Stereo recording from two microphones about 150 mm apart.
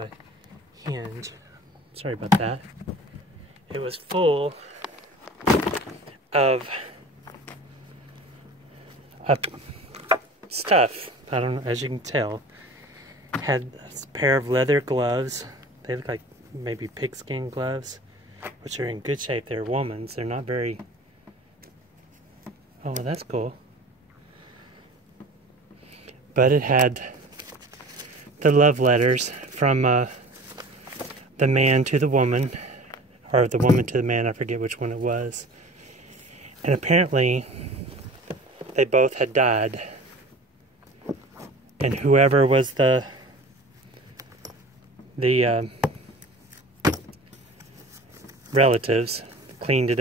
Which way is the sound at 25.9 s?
65° right (ahead or behind).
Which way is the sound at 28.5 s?
55° right (ahead or behind).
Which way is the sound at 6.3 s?
45° right (ahead or behind).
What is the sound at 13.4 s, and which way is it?
Speech, 25° right (ahead or behind).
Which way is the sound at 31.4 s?
50° right (ahead or behind).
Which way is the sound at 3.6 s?
40° right (ahead or behind).